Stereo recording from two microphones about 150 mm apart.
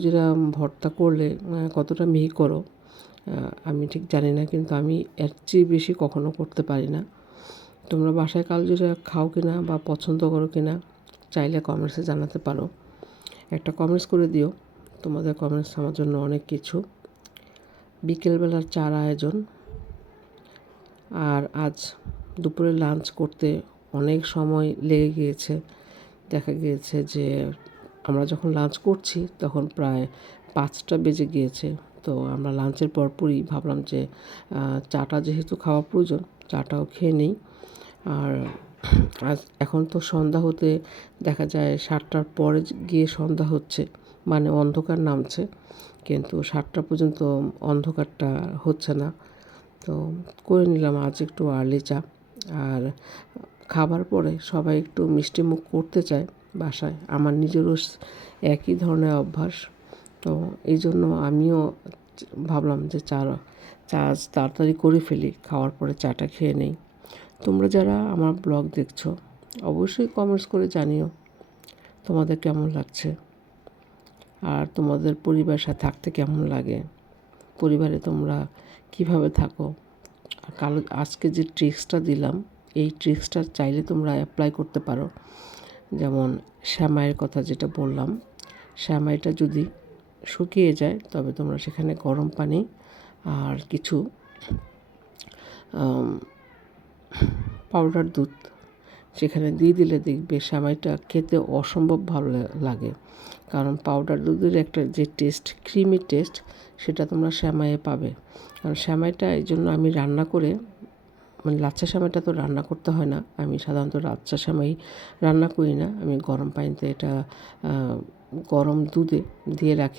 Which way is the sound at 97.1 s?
25° right (ahead or behind).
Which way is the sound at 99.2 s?
40° right (ahead or behind).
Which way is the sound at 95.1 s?
35° right (ahead or behind).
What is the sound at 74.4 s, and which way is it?
Speech, 40° right (ahead or behind).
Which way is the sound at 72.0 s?
40° right (ahead or behind).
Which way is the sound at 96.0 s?
25° right (ahead or behind).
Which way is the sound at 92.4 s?
35° right (ahead or behind).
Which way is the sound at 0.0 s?
35° right (ahead or behind).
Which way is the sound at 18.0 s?
40° right (ahead or behind).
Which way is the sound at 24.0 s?
35° right (ahead or behind).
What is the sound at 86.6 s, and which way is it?
Speech, 40° right (ahead or behind).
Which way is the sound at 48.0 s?
35° right (ahead or behind).